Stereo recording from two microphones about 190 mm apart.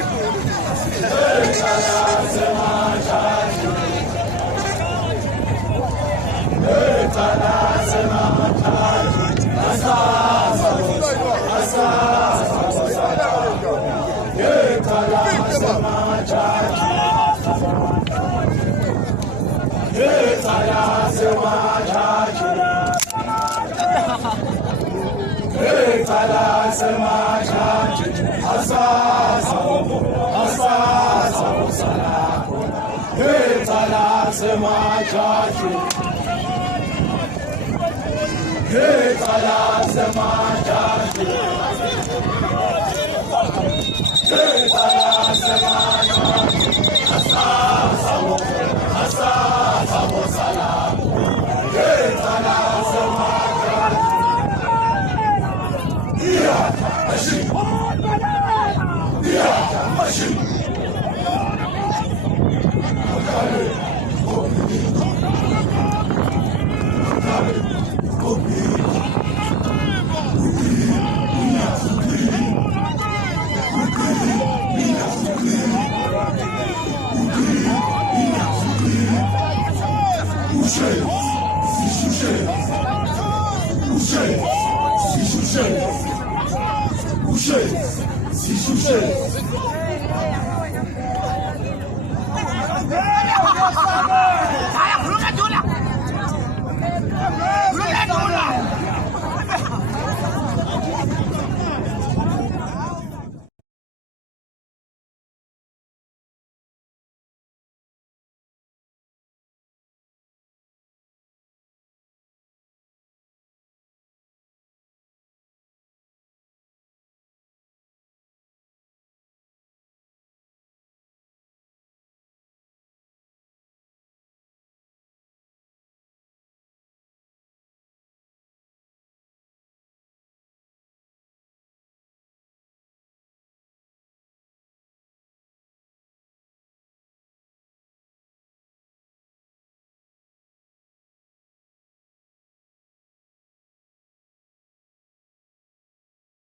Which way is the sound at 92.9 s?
15° right (ahead or behind).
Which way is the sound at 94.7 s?
10° right (ahead or behind).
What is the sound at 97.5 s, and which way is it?
Hubbub, centre (ahead or behind).